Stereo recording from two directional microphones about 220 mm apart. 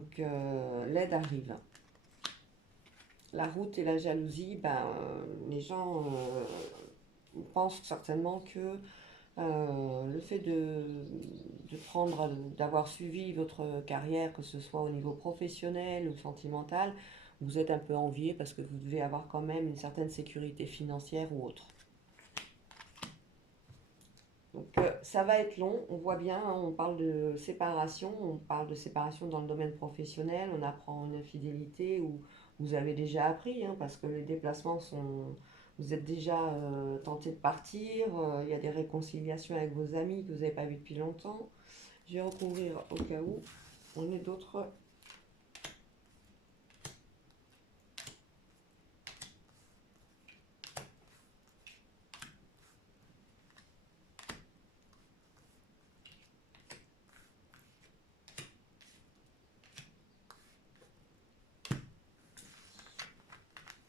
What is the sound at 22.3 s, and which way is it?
Computer keyboard, 5° left (ahead or behind).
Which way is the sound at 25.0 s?
30° right (ahead or behind).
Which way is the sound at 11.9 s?
25° right (ahead or behind).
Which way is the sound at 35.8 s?
30° right (ahead or behind).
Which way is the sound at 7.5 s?
25° right (ahead or behind).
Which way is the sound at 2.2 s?
Centre (ahead or behind).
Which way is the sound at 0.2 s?
30° right (ahead or behind).